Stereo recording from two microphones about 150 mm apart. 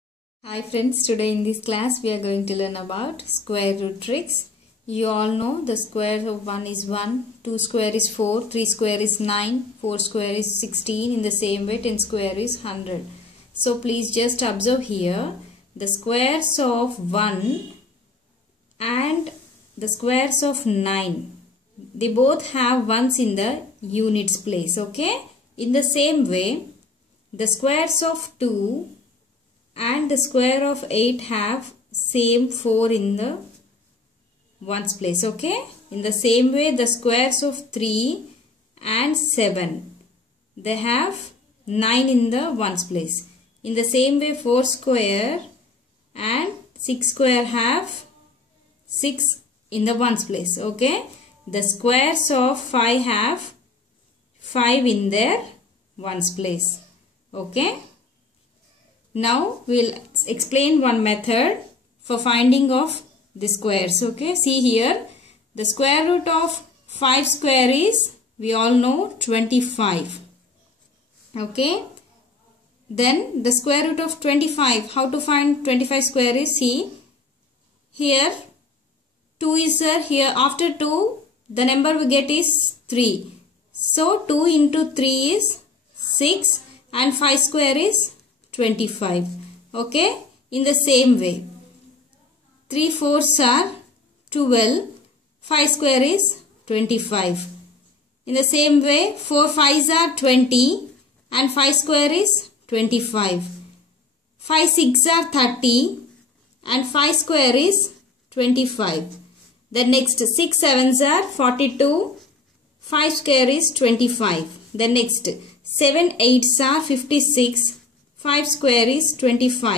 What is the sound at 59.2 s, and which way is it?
A woman's voice, 45° left (ahead or behind).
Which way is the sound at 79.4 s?
45° left (ahead or behind).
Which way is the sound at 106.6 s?
35° left (ahead or behind).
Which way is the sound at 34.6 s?
45° left (ahead or behind).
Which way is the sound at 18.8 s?
45° left (ahead or behind).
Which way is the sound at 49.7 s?
45° left (ahead or behind).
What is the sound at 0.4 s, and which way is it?
Speech, 40° left (ahead or behind).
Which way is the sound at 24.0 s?
45° left (ahead or behind).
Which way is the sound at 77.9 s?
45° left (ahead or behind).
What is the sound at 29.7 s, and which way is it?
A woman's voice, 40° left (ahead or behind).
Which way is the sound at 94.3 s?
45° left (ahead or behind).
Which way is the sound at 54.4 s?
50° left (ahead or behind).